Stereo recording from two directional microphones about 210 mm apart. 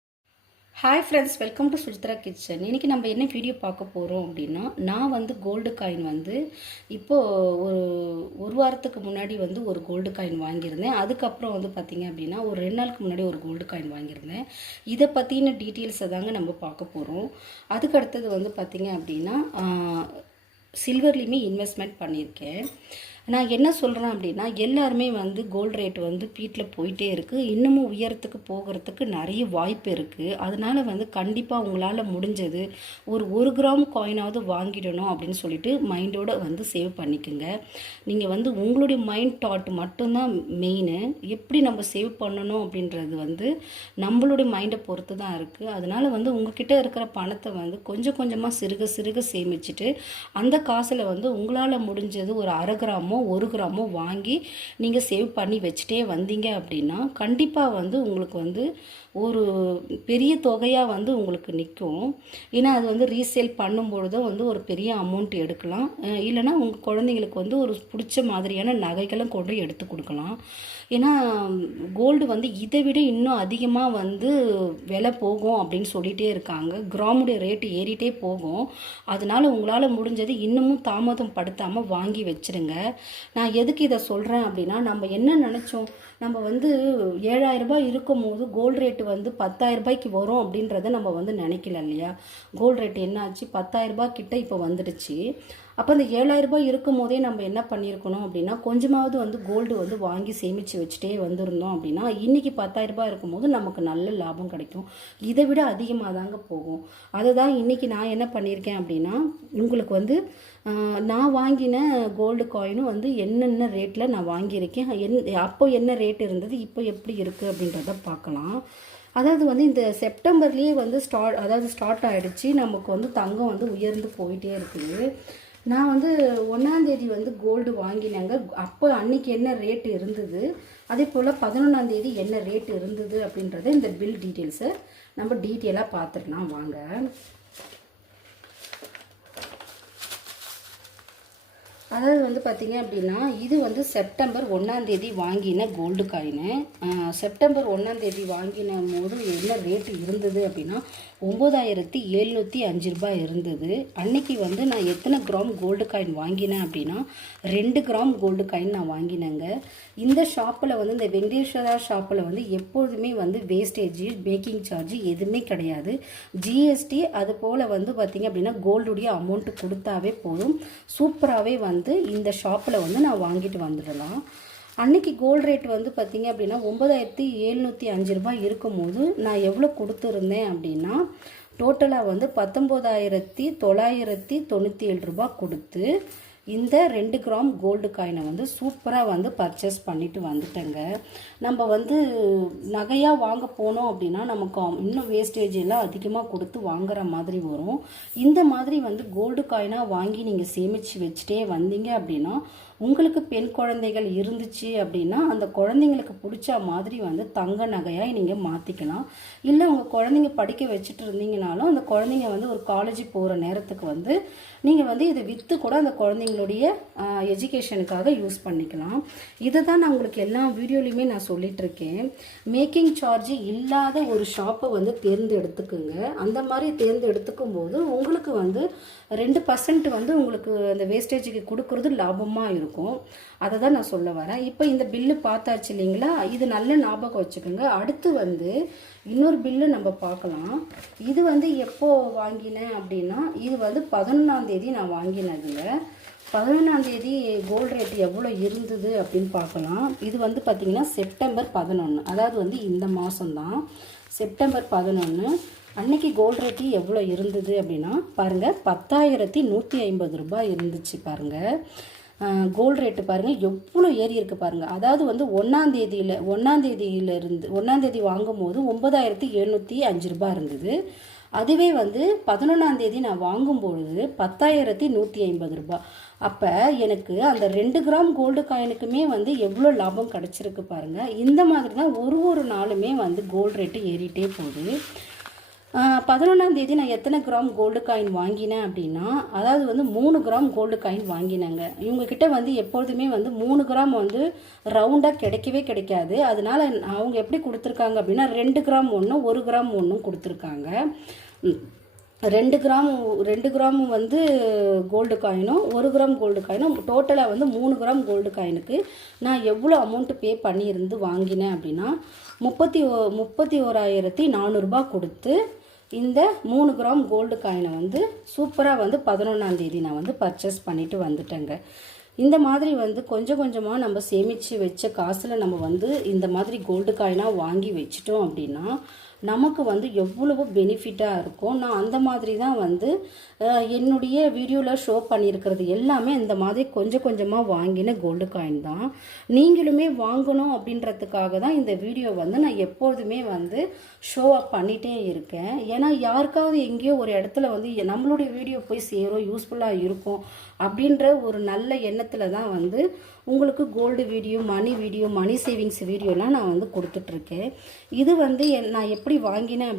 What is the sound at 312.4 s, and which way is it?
Speech, 30° right (ahead or behind).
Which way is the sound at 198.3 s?
30° right (ahead or behind).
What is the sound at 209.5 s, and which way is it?
A woman's voice, 30° right (ahead or behind).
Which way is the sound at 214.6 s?
35° right (ahead or behind).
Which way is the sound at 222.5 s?
40° right (ahead or behind).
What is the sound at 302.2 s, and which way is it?
A woman's voice, 30° right (ahead or behind).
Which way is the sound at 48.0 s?
35° right (ahead or behind).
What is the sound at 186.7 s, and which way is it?
A woman's voice, 40° right (ahead or behind).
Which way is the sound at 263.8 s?
25° right (ahead or behind).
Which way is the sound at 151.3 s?
40° right (ahead or behind).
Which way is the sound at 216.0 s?
35° right (ahead or behind).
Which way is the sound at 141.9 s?
50° right (ahead or behind).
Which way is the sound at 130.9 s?
45° right (ahead or behind).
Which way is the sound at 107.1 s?
35° right (ahead or behind).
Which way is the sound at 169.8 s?
40° right (ahead or behind).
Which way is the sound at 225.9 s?
20° right (ahead or behind).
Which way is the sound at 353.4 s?
40° right (ahead or behind).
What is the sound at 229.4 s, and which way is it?
A woman's voice, 35° right (ahead or behind).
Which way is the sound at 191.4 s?
30° right (ahead or behind).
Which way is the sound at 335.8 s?
25° right (ahead or behind).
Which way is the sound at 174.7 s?
40° right (ahead or behind).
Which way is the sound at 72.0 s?
40° right (ahead or behind).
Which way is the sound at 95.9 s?
35° right (ahead or behind).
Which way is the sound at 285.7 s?
30° right (ahead or behind).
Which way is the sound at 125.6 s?
45° right (ahead or behind).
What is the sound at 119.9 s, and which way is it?
A woman's voice, 40° right (ahead or behind).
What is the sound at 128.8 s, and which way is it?
A woman's voice, 45° right (ahead or behind).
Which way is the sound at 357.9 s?
35° right (ahead or behind).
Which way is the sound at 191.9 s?
30° right (ahead or behind).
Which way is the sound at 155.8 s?
40° right (ahead or behind).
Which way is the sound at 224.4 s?
20° right (ahead or behind).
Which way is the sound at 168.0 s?
40° right (ahead or behind).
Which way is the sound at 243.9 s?
45° right (ahead or behind).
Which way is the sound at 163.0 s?
40° right (ahead or behind).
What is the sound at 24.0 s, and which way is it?
Speech, 35° right (ahead or behind).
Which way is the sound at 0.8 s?
45° right (ahead or behind).